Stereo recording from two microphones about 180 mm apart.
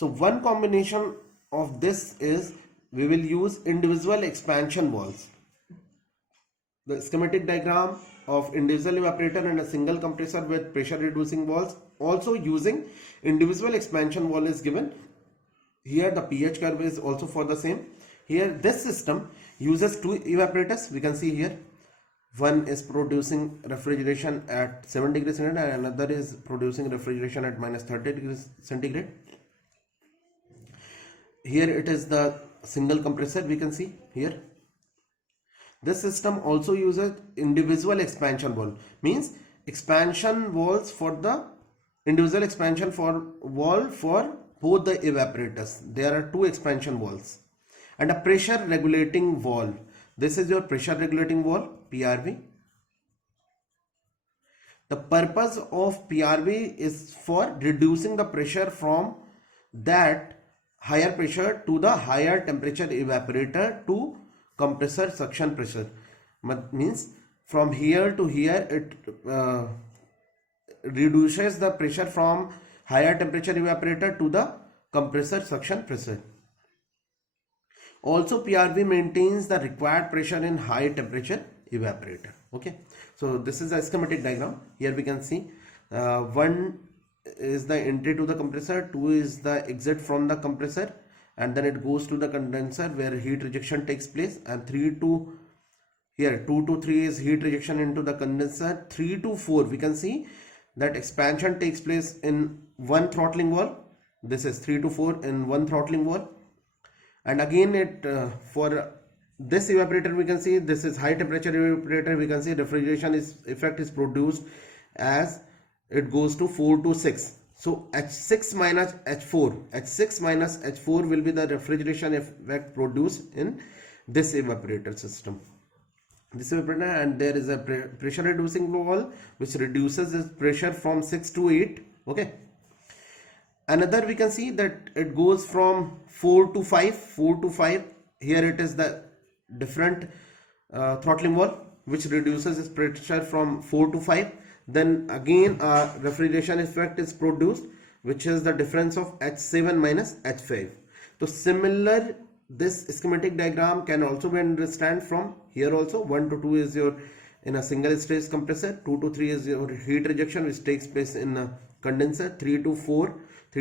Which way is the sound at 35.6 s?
50° left (ahead or behind).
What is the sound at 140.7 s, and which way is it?
Speech, 55° left (ahead or behind).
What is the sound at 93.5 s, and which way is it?
Speech, 55° left (ahead or behind).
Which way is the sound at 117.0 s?
60° left (ahead or behind).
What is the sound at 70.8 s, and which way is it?
Speech, 50° left (ahead or behind).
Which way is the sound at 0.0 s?
45° left (ahead or behind).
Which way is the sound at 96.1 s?
50° left (ahead or behind).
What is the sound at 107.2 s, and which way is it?
Speech, 55° left (ahead or behind).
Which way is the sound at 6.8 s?
45° left (ahead or behind).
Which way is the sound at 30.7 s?
50° left (ahead or behind).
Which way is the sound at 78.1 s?
55° left (ahead or behind).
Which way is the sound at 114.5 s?
55° left (ahead or behind).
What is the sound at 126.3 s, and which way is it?
A man's voice, 50° left (ahead or behind).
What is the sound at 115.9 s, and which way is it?
Speech, 60° left (ahead or behind).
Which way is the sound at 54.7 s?
50° left (ahead or behind).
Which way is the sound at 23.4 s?
50° left (ahead or behind).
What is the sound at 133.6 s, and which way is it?
A man's voice, 50° left (ahead or behind).